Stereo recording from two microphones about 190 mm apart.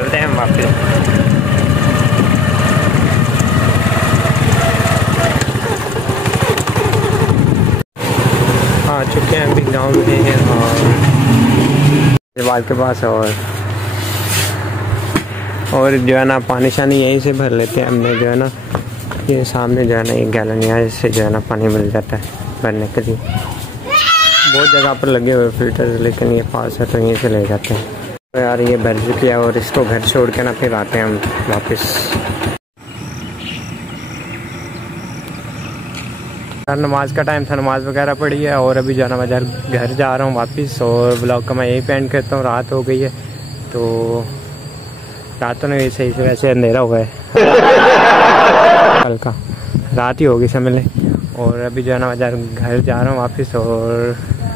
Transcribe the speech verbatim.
करते हैं वापस। आ चुके हैं अभी गाँव में और दीवार के पास और और जो है ना पानी शानी यहीं से भर लेते हैं हमने जो है ना ये सामने जो है ना ये गैलन यहाँ से जो है ना पानी मिल जाता है भरने के लिए। बहुत जगह पर लगे हुए फिल्टर लेकिन ये पास है तो यहीं से ले जाते हैं। तो यार ये भर चुकी है और इसको घर छोड़ के ना फिर आते हैं हम वापस। नमाज का टाइम था, नमाज वगैरह पढ़ी है और अभी जाना बाजार घर जा रहा हूँ वापस। और ब्लॉग का मैं यही पेंट करता हूँ। रात हो गई है तो रात तो नहीं सही से वैसे अंधेरा हुआ है हल्का रात ही होगी समझ लें। और अभी जो है ना बाजार घर जा रहा हूँ वापस और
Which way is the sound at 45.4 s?
Centre (ahead or behind).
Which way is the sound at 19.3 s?
25° left (ahead or behind).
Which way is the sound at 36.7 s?
Centre (ahead or behind).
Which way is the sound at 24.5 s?
20° left (ahead or behind).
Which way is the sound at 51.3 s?
5° right (ahead or behind).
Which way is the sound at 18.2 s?
45° left (ahead or behind).